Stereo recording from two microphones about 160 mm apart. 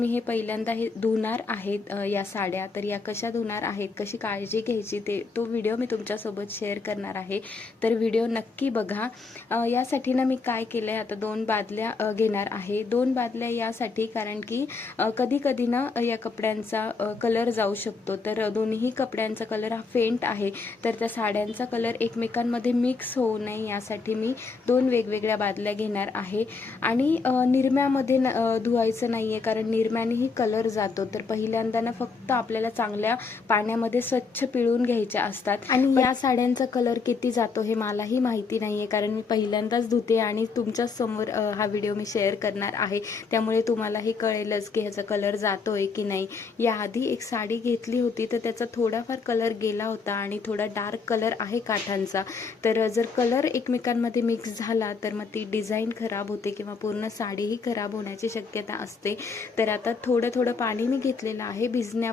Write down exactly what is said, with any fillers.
मी हे पहिल्यांदा हे धुणार आहेत या साड्या, तर या कशा धुणार आहेत, कशी काळजी घ्यायची ते तो व्हिडिओ मी तुमच्यासोबत शेअर करणार आहे, तर व्हिडिओ नक्की बघा। यासाठी ना मी काय केलं आहे, आता दोन बादल्या घेणार आहे। दोन बादल्या यासाठी कारण की कधी कधी ना या कपड्यांचा कलर जाऊ शकतो, तर दोन्ही कपड्यांचा कलर हा फेंट आहे, तर त्या साड्यांचा कलर एकमेकांमध्ये मिक्स होऊ नये यासाठी मी दोन वेगवेगळ्या बादल्या घेणार आहे। आणि निरम्यामध्ये धुवायचं नाही आहे, कारण निरम्यानेही कलर जातो, तर पहिल्यांदा ना फक्त आपल्याला चांगल्या पाण्यामध्ये स्वच्छ पिळून घ्यायच्या असतात। आणि या साड्यांचा कलर किती जातो हे मलाही माहिती नाही आहे, कारण मी पहिल्यांदाच धुते आणि तुमच्या समोर हा व्हिडिओ मी शेअर करणार आहे, त्यामुळे तुम्हालाही कळेलच की ह्याचा कलर जातोय की नाही। याआधी एक साडी घेतली होती, तर त्याचा थोडाफार कलर गेला होता आणि थोडा डार्क कलर आहे काठांचा, तर जर कलर एकमेकांमध्ये मिक्स झाला तर मग ती डिझाईन खराब होते किंवा पूर्ण साडीही खराब होण्याची शक्यता असते। तर आता थोडं थोडं पाणी मी घेतलेलं आहे भिजण्या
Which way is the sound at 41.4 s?
20° left (ahead or behind).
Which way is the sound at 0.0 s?
10° left (ahead or behind).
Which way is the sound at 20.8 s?
10° left (ahead or behind).